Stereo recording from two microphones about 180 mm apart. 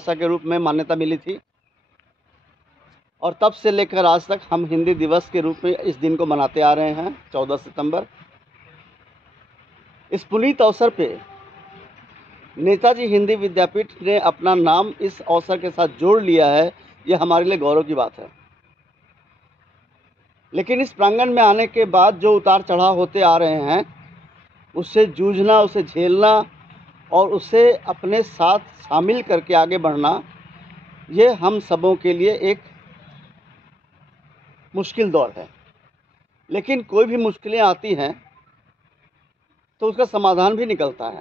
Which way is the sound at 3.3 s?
30° right (ahead or behind).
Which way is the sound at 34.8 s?
35° right (ahead or behind).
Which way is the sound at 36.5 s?
35° right (ahead or behind).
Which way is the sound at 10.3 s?
35° right (ahead or behind).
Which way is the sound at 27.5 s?
35° right (ahead or behind).